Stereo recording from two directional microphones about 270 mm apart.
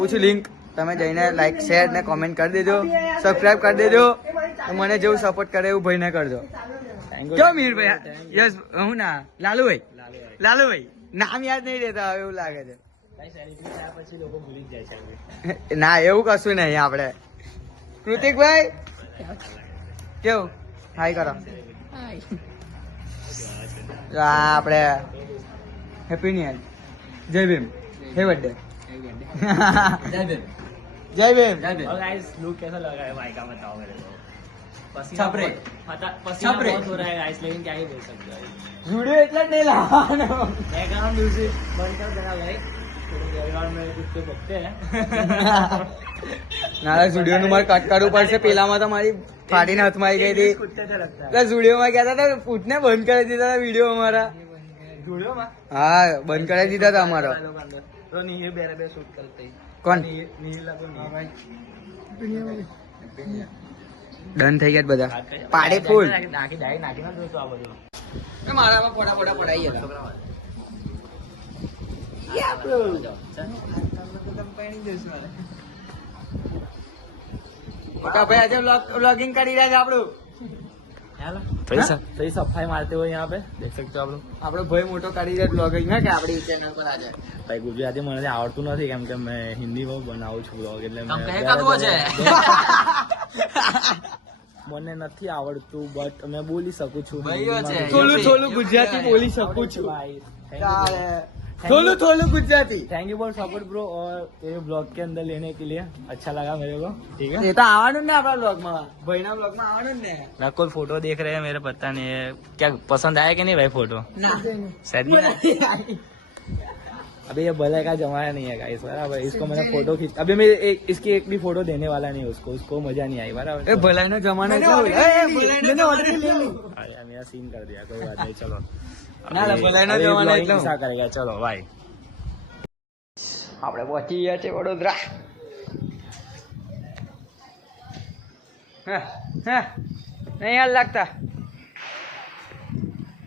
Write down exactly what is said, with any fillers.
પૂછી લિંક તમે જઈને લાઈક શેર ને કોમેન્ટ કરી દેજો, સબસ્ક્રાઇબ કરી દેજો. મને જેવું સપોર્ટ કરે એવું ભાઈને કરજો. કેમ મીરભાઈ? યસ હું ના લાલુભાઈ લાલુભાઈ નામ યાદ નહીં રહેતા એવું લાગે છે. ના એવું કશું નહીં. આપડે કૃતિકભાઈ કેવું હાય કરો. આપડે હેપી ન્યુ યર, જય ભીમ, હે બર્થડે, जय भीम. और गाइस लुक कैसा लगा है भाई का बताओ मेरे को. पसीना पसीना बहुत हो रहा है गाइस, लेकिन क्या ही बोल सकते हैं. वीडियो इतना नहीं लगाना. बैकग्राउंड म्यूजिक बंद कर देना भाई. बैकग्राउंड में कुछ तो बकते हैं. नाला वीडियो નું મારે કટ કરવું પડશે. પેલામાં તો મારી ફાડીને હાથમાં આવી ગઈ હતી. એટલે વીડિયોમાં કહેતા હતા ફૂટને બંધ કરી દીધા હતા વીડિયો અમારા. વીડિયોમાં હા બંધ કરી દીધા હતા અમારો. तो नीचे बेरे बे शूट करते ही कौन नीला को हां भाई डन થઈ ગયા બધા. પાડે ફૂલ નાખી જાય નાખી ના દો તો આ બધું એ મારામાં પોડા પોડા પડાઈ ગયા. યા બ્રો તમે પાણી દેસ વાલે ઓકા ભાઈ આજે વ્લોગિંગ કરી રહ્યા છે આપણું. હેલો सही सही सफाई मारते हुए यहाँ पे देख सकते हो आप लोग. આપણો ભાઈ મોટો કરી રહ્યા બ્લોગિંગ ને કે આપણી ચેનલ પર આ જાય. ભાઈ ગુજરાતી મને આવડતું નથી કેમ કે મેં હિન્દીમાં બનાવું છું બ્લોગ એટલે મેં મને નથી આવડતું બટ મેં બોલી શકું છું. થોડું થોડું ગુજરાતી બોલી શકું છું. થોડું થોડું Gujarati. Thank you for support bro और ये ब्लॉग के अंदर लेने के लिए अच्छा लगा मेरे को. ठीक है ये तो આવવાનું ને આપણા ब्लॉग में, भाई ना ब्लॉग में આવવાનું ને. नकुल फोटो देख रहे हैं मेरे, पता नहीं है क्या पसंद आया कि नहीं भाई फोटो. ना सही अभी ये भले का जमाया नहीं है गाइस बराबर. इसको मैंने फोटो खींच अभी मैं एक इसकी एक भी फोटो देने वाला नहीं उसको. उसको मजा नहीं आई बराबर. भलाई ना जमाना मैंने ऑलरेडी ले ली. अरे मेरा सीन कर दिया कोई बात नहीं. चलो करेगा चलो भाई. આપણે પહોંચી ગયા છે વડોદરા. હા હા નહીં હાલ લાગતા.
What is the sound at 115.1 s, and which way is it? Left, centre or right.
Speech, right.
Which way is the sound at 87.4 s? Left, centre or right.
Centre.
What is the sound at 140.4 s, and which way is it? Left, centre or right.
Speech, centre.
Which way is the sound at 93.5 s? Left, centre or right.
Centre.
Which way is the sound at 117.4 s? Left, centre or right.
Centre.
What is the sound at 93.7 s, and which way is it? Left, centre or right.
A man's voice, left.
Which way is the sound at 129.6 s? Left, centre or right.
Centre.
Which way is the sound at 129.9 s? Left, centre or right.
Centre.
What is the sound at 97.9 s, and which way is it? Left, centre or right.
A man's voice, left.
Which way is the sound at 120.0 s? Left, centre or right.
Centre.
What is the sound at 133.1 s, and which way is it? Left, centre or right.
Speech, centre.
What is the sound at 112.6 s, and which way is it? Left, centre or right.
Speech, centre.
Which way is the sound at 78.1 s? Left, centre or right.
Left.